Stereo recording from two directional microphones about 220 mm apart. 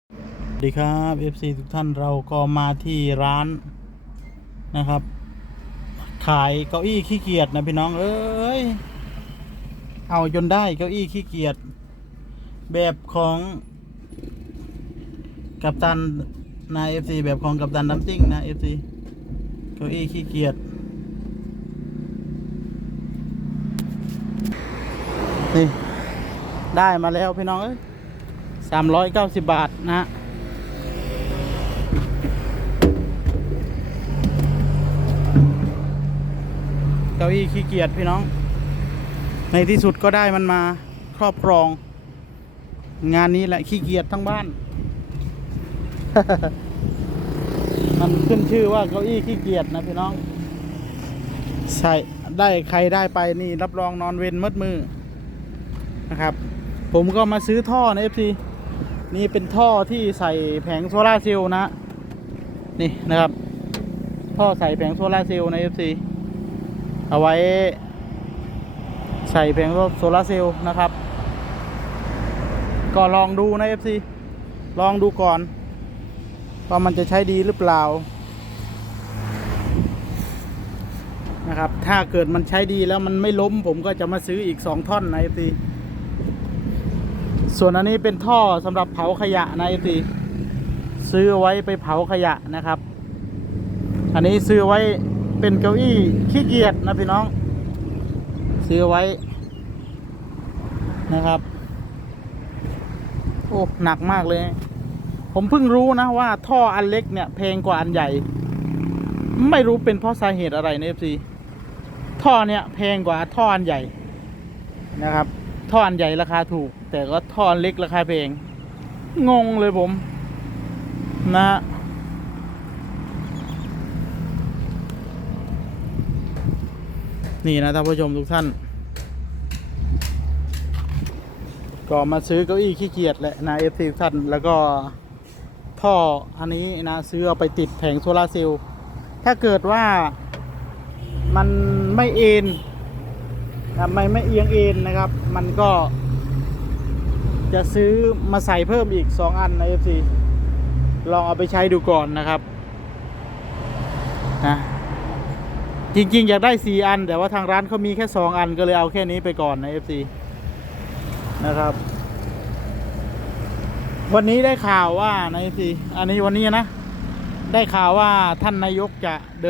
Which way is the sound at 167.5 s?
20° left (ahead or behind).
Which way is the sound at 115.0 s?
15° left (ahead or behind).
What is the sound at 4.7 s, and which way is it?
Speech, 30° left (ahead or behind).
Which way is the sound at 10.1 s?
5° left (ahead or behind).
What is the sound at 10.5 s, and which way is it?
Speech, 25° left (ahead or behind).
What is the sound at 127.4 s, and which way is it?
Speech, 35° left (ahead or behind).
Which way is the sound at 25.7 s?
50° left (ahead or behind).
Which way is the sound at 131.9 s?
15° left (ahead or behind).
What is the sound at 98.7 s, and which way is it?
Speech, 20° right (ahead or behind).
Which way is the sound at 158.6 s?
10° left (ahead or behind).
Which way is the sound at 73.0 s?
10° right (ahead or behind).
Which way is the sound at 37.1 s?
Centre (ahead or behind).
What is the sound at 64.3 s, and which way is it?
Speech, 15° right (ahead or behind).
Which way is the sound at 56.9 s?
25° left (ahead or behind).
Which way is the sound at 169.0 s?
5° left (ahead or behind).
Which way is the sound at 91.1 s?
5° right (ahead or behind).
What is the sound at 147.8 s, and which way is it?
Speech, 35° left (ahead or behind).